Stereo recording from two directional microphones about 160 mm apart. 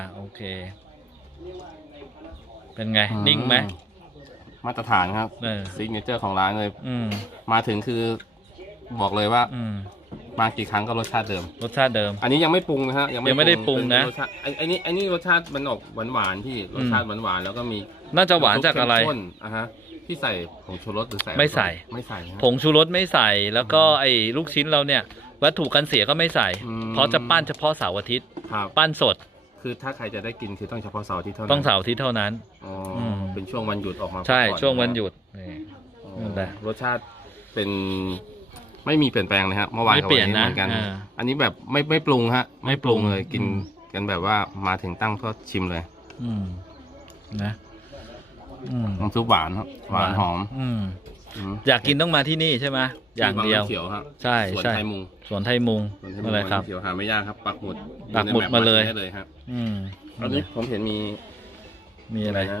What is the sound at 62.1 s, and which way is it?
Speech, 15° left (ahead or behind).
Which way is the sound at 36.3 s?
15° left (ahead or behind).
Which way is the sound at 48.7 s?
15° left (ahead or behind).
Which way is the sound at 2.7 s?
10° left (ahead or behind).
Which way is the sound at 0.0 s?
10° left (ahead or behind).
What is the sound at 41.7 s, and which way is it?
Speech, 10° left (ahead or behind).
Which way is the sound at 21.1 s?
15° left (ahead or behind).